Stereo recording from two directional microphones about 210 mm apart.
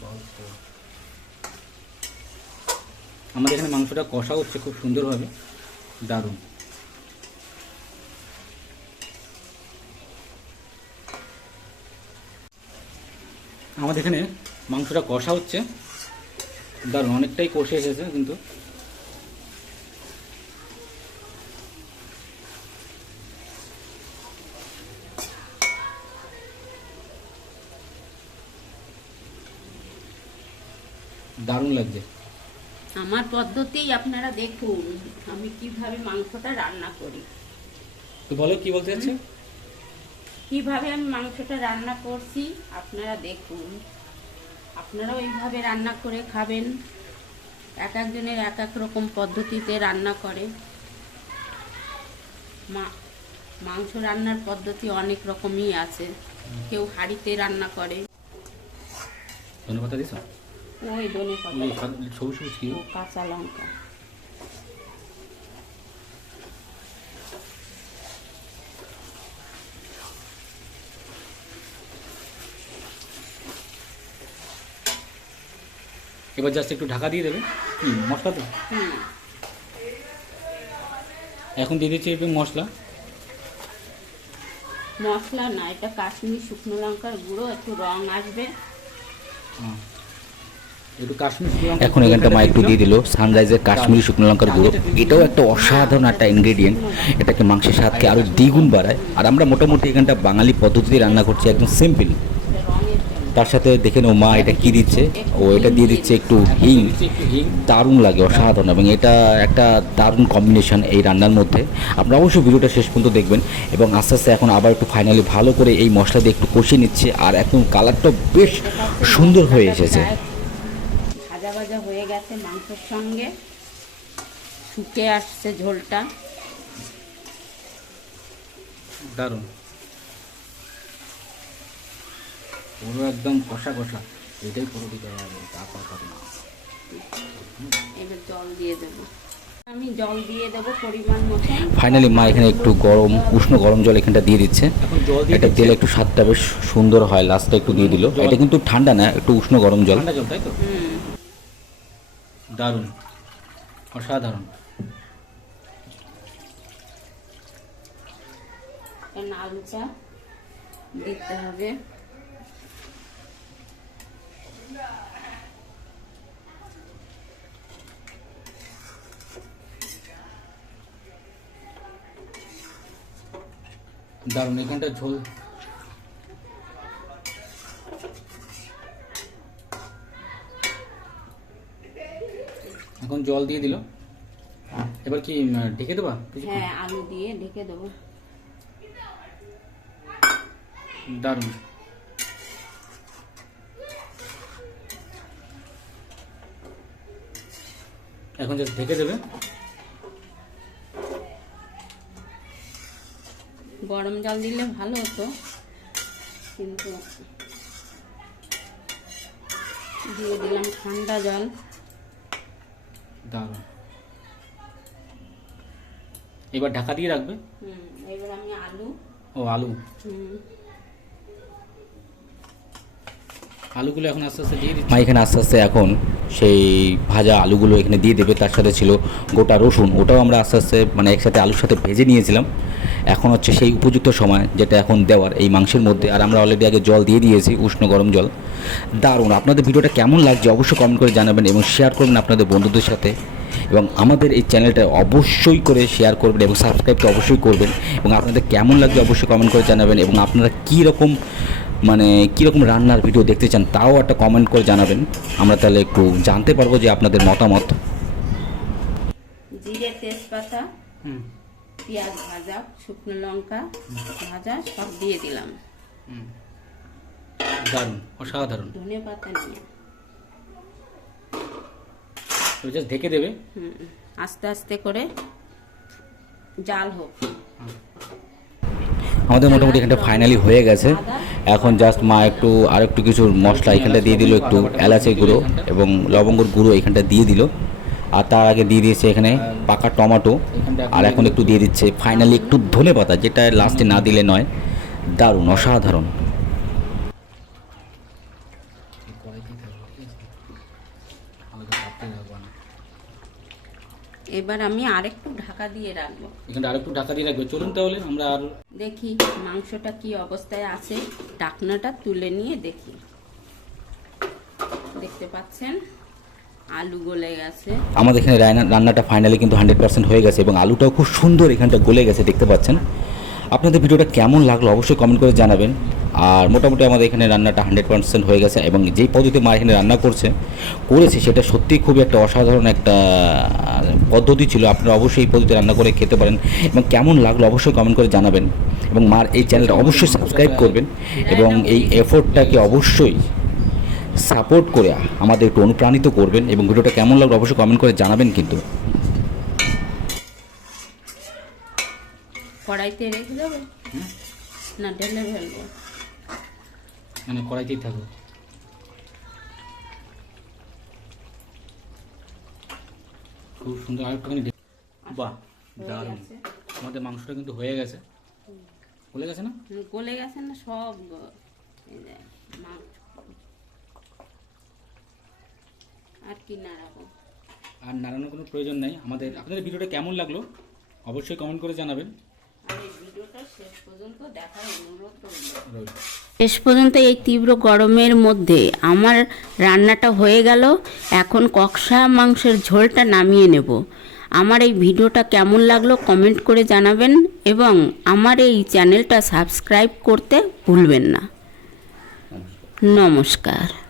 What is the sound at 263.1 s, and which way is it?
Speech, 45° left (ahead or behind).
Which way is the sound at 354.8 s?
55° left (ahead or behind).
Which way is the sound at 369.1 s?
20° left (ahead or behind).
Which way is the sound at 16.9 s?
5° left (ahead or behind).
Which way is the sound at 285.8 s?
35° left (ahead or behind).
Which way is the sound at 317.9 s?
40° left (ahead or behind).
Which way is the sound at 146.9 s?
20° left (ahead or behind).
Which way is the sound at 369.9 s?
55° left (ahead or behind).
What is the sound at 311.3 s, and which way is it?
A woman's voice, 60° left (ahead or behind).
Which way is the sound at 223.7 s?
40° left (ahead or behind).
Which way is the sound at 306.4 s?
20° left (ahead or behind).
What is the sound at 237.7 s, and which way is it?
A man's voice, 40° left (ahead or behind).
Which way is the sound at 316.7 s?
60° left (ahead or behind).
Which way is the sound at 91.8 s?
40° left (ahead or behind).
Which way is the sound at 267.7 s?
Centre (ahead or behind).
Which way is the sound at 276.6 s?
50° left (ahead or behind).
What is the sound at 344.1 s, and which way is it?
Speech, 40° left (ahead or behind).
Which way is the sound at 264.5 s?
60° left (ahead or behind).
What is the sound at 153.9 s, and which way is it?
Speech, 5° left (ahead or behind).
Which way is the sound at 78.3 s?
10° left (ahead or behind).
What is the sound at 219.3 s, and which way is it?
A man's voice, 10° left (ahead or behind).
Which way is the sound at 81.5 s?
25° left (ahead or behind).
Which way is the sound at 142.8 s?
35° left (ahead or behind).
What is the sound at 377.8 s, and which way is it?
A man's voice, 35° left (ahead or behind).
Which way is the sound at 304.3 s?
50° left (ahead or behind).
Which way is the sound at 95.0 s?
45° left (ahead or behind).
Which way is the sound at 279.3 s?
45° left (ahead or behind).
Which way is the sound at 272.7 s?
10° left (ahead or behind).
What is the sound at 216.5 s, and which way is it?
Speech, 5° left (ahead or behind).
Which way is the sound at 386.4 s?
50° left (ahead or behind).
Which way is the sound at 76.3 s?
Centre (ahead or behind).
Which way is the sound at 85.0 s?
20° left (ahead or behind).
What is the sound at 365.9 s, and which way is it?
Speech, 10° right (ahead or behind).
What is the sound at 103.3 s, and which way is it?
Speech, 35° left (ahead or behind).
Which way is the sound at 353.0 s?
55° left (ahead or behind).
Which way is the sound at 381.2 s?
35° left (ahead or behind).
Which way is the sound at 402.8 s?
50° left (ahead or behind).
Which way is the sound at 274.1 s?
60° left (ahead or behind).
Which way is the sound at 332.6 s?
35° left (ahead or behind).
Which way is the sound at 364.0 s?
30° left (ahead or behind).